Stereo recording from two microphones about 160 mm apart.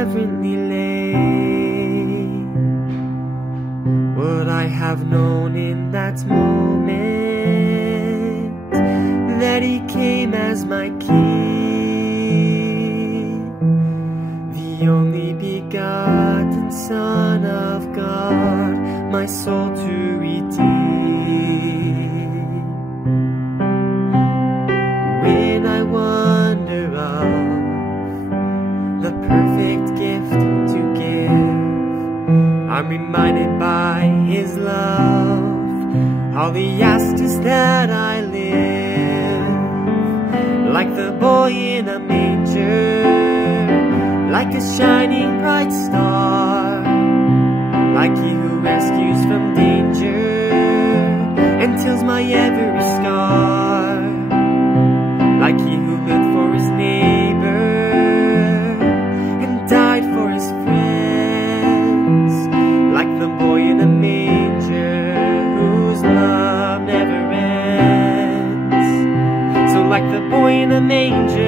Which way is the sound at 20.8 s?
20° right (ahead or behind).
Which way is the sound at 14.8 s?
25° right (ahead or behind).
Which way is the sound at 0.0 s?
15° right (ahead or behind).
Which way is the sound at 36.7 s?
15° right (ahead or behind).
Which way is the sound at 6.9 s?
20° right (ahead or behind).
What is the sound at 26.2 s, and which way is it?
Music, 20° right (ahead or behind).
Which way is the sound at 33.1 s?
15° right (ahead or behind).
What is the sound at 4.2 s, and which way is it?
Music, 20° right (ahead or behind).